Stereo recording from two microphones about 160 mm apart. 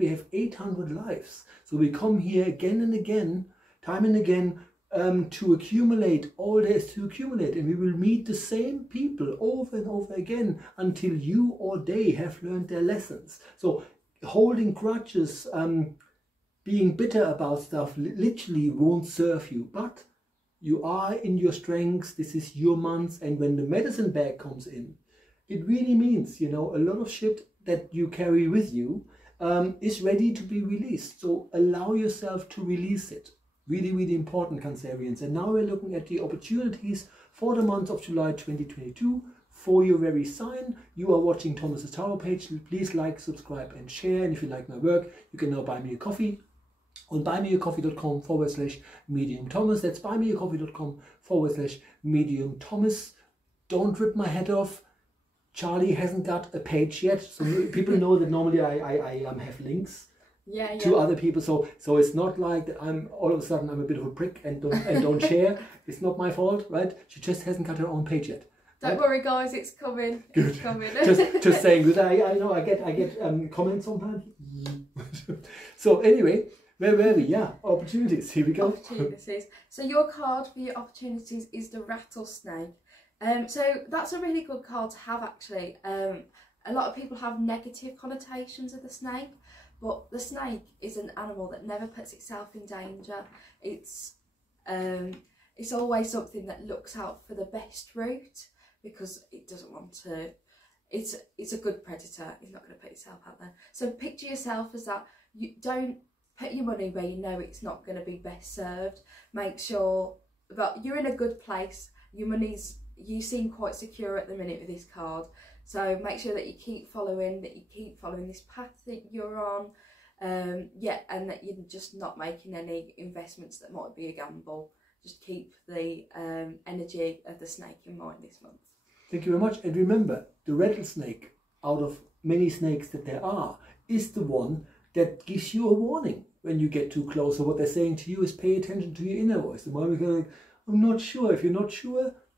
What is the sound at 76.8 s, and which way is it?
Speech, 5° right (ahead or behind).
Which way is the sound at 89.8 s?
20° left (ahead or behind).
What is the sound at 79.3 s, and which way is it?
Speech, 20° left (ahead or behind).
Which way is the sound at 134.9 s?
5° right (ahead or behind).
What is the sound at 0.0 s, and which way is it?
Speech, 5° right (ahead or behind).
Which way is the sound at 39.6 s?
5° right (ahead or behind).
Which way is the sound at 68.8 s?
15° left (ahead or behind).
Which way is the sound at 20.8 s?
5° right (ahead or behind).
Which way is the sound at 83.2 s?
20° left (ahead or behind).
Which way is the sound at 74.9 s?
Centre (ahead or behind).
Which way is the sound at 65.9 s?
5° right (ahead or behind).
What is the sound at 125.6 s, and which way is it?
Speech, 20° left (ahead or behind).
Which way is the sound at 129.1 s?
5° right (ahead or behind).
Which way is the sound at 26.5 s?
5° right (ahead or behind).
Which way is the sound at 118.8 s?
15° left (ahead or behind).